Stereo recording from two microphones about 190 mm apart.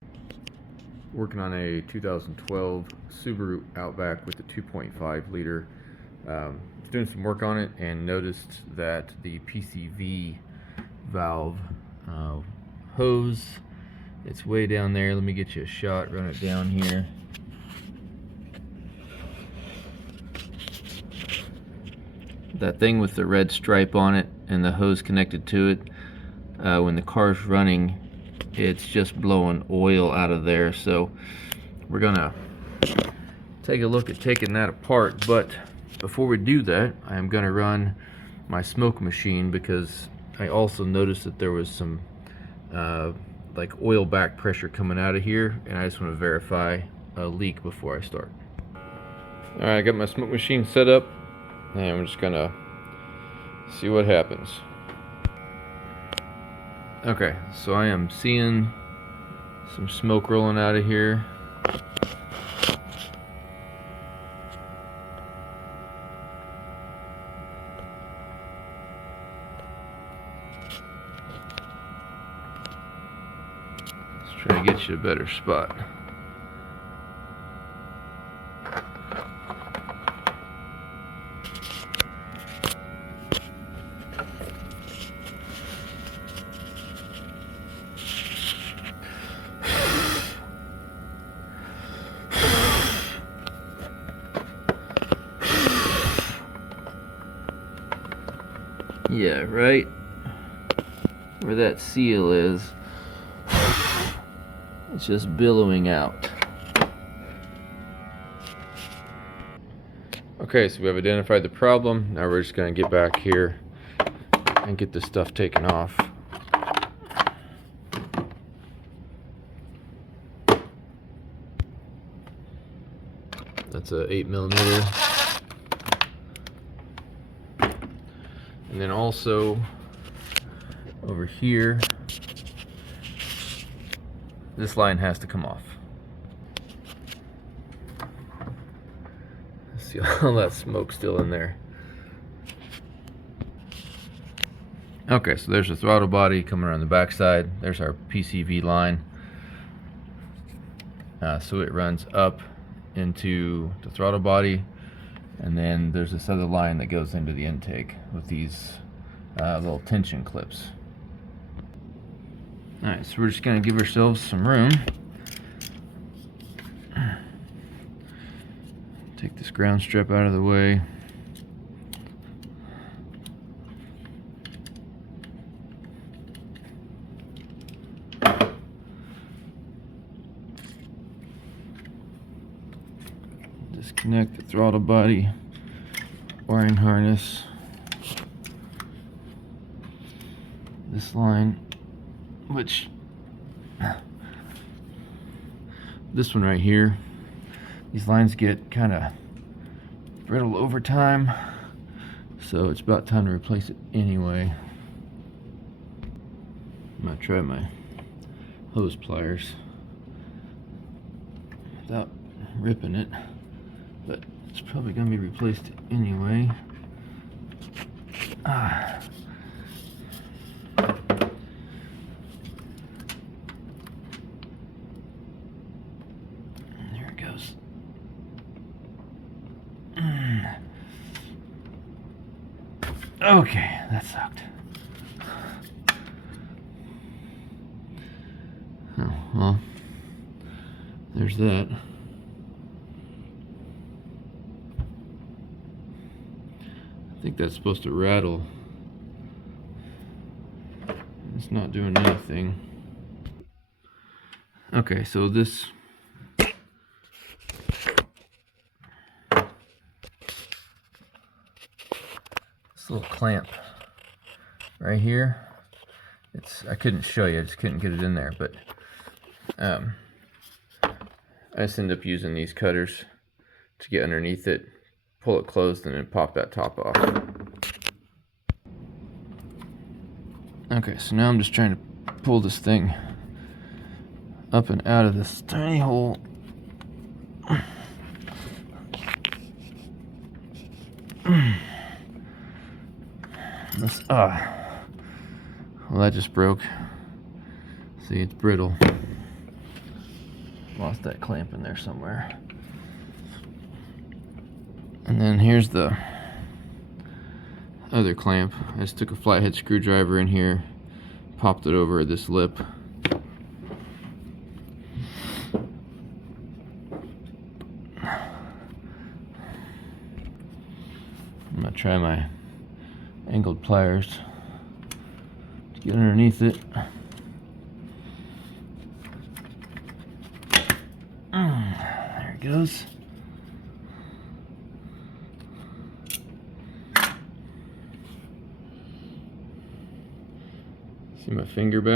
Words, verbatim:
Working on a two thousand twelve Subaru Outback with a two point five liter. Um, doing some work on it and noticed that the P C V valve uh, hose, it's way down there. Let me get you a shot, run it down here. That thing with the red stripe on it and the hose connected to it, uh, when the car's running, it's just blowing oil out of there. So we're gonna take a look at taking that apart, but before we do that, I'm gonna run my smoke machine, because I also noticed that there was some uh, like oil back pressure coming out of here, and I just want to verify a leak before I start. All right, I got my smoke machine set up, and we're just gonna see what happens. Okay, so I am seeing some smoke rolling out of here. Let's try to get you a better spot. Yeah, right where that seal is, it's just billowing out. Okay, so we have identified the problem. Now we're just going to get back here and get this stuff taken off. That's a eight millimeter. And then also over here, this line has to come off. See all that smoke still in there. Okay, so there's the throttle body coming around the backside. There's our P C V line. Uh, so it runs up into the throttle body. And then there's this other line that goes into the intake with these uh, little tension clips. Alright, so we're just going to give ourselves some room. Take this ground strip out of the way. Disconnect the throttle body wiring harness. This line, which this one right here, these lines get kind of brittle over time, so it's about time to replace it anyway. I'm gonna try my hose pliers without ripping it, but it's probably gonna be replaced anyway. Ah. There it goes. Mm. Okay, that sucked. Oh, well, there's that. I think that's supposed to rattle. It's not doing anything. Okay, so this this little clamp right here, it's I couldn't show you, I just couldn't get it in there, but um, I just end up using these cutters to get underneath it, pull it closed, and then pop that top off. Okay, so now I'm just trying to pull this thing up and out of this tiny hole. This, ah, well, that just broke. See, it's brittle. Lost that clamp in there somewhere. And then here's the other clamp. I just took a flathead screwdriver in here, popped it over this lip. I'm gonna try my angled pliers to get underneath it. There it goes. See my finger back?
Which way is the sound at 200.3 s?
40° right (ahead or behind).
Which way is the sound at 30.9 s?
10° right (ahead or behind).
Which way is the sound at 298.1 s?
20° right (ahead or behind).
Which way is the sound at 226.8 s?
35° right (ahead or behind).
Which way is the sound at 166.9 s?
50° right (ahead or behind).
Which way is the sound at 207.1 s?
45° right (ahead or behind).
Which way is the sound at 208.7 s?
35° right (ahead or behind).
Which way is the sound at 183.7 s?
40° right (ahead or behind).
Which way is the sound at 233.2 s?
40° right (ahead or behind).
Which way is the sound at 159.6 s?
20° right (ahead or behind).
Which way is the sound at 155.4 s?
15° right (ahead or behind).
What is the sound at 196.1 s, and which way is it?
Cutlery, 40° right (ahead or behind).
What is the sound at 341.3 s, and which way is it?
Speech, 30° right (ahead or behind).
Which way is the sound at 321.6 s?
35° right (ahead or behind).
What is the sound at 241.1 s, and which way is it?
A man's voice, 35° right (ahead or behind).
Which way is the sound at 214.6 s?
40° right (ahead or behind).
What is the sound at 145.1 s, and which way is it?
Speech, 5° left (ahead or behind).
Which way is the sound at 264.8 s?
20° right (ahead or behind).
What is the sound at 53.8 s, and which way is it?
Speech, 5° right (ahead or behind).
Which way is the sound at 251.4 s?
40° right (ahead or behind).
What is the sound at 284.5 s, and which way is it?
Speech, 20° right (ahead or behind).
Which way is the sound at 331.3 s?
30° right (ahead or behind).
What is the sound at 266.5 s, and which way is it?
Speech, 20° right (ahead or behind).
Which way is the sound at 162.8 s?
50° right (ahead or behind).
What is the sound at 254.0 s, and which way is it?
Tick-tock, 40° right (ahead or behind).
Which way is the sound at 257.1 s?
50° right (ahead or behind).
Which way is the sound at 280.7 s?
25° right (ahead or behind).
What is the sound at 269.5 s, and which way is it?
Speech, 25° right (ahead or behind).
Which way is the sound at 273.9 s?
10° right (ahead or behind).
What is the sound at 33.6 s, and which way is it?
Speech, 20° right (ahead or behind).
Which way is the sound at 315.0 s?
Centre (ahead or behind).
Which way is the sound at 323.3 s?
35° right (ahead or behind).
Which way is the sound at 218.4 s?
40° right (ahead or behind).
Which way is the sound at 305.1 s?
5° right (ahead or behind).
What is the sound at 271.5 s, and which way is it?
Speech, 15° right (ahead or behind).